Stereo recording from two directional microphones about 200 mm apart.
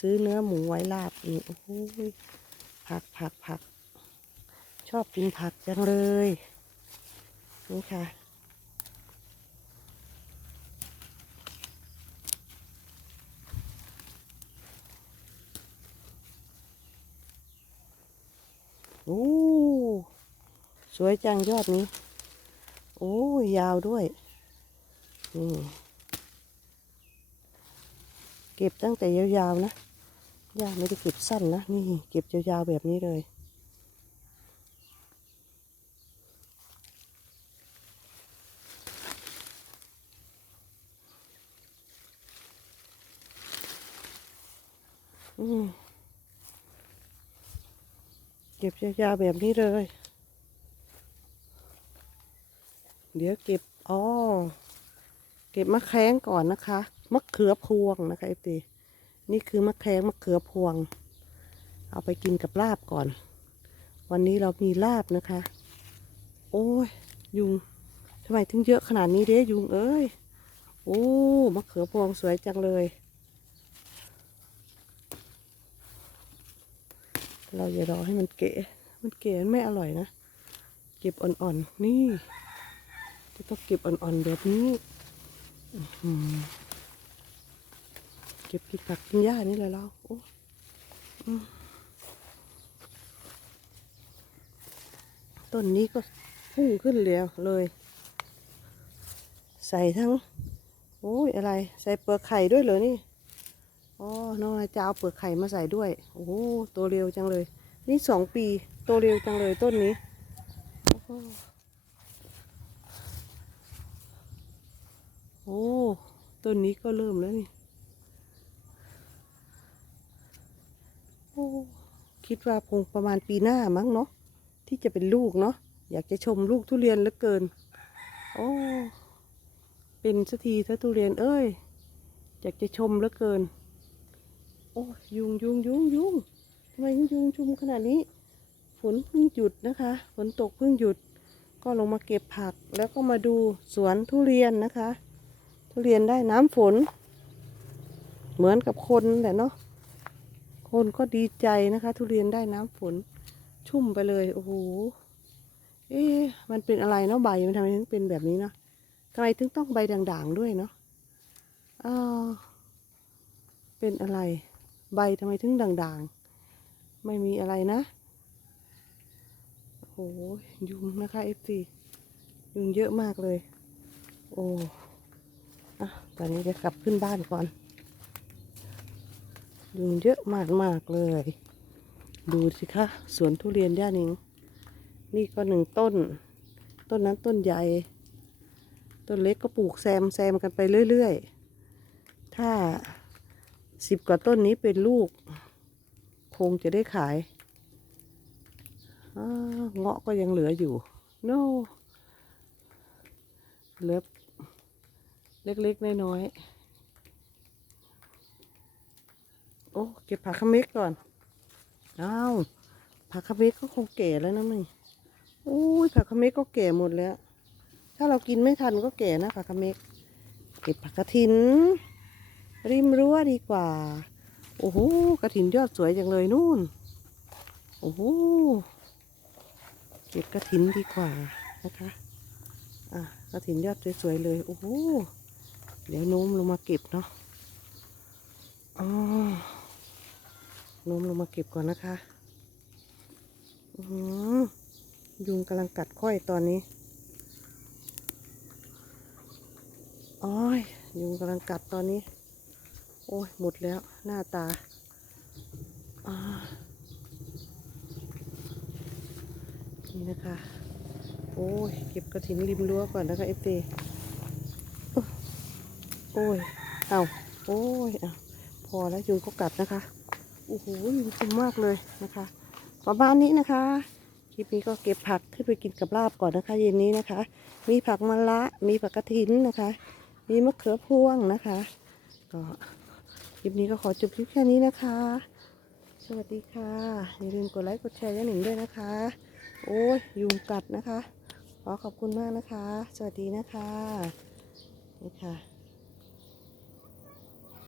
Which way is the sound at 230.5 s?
35° left (ahead or behind).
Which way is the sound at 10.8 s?
35° left (ahead or behind).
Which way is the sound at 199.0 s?
Centre (ahead or behind).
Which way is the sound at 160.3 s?
20° left (ahead or behind).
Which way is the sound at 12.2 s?
35° left (ahead or behind).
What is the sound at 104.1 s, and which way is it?
Speech, 30° left (ahead or behind).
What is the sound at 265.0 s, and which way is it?
Speech, centre (ahead or behind).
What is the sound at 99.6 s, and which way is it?
Speech, 10° left (ahead or behind).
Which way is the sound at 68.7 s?
25° left (ahead or behind).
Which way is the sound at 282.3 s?
30° left (ahead or behind).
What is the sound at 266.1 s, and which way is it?
Speech, centre (ahead or behind).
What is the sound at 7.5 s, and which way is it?
Snake, 15° left (ahead or behind).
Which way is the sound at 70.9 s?
20° left (ahead or behind).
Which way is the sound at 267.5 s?
20° left (ahead or behind).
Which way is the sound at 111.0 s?
15° left (ahead or behind).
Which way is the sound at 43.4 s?
15° left (ahead or behind).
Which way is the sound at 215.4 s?
20° left (ahead or behind).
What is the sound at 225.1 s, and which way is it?
Speech, 20° left (ahead or behind).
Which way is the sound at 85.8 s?
20° left (ahead or behind).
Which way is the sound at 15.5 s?
20° left (ahead or behind).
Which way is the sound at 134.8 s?
15° left (ahead or behind).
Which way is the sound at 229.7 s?
15° left (ahead or behind).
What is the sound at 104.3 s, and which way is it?
Speech, 20° left (ahead or behind).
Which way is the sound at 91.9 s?
10° left (ahead or behind).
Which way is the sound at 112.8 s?
20° left (ahead or behind).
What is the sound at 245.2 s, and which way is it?
Speech, 15° right (ahead or behind).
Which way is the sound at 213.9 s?
30° left (ahead or behind).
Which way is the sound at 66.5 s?
30° left (ahead or behind).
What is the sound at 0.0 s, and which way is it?
Owl, 10° left (ahead or behind).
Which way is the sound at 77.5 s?
20° left (ahead or behind).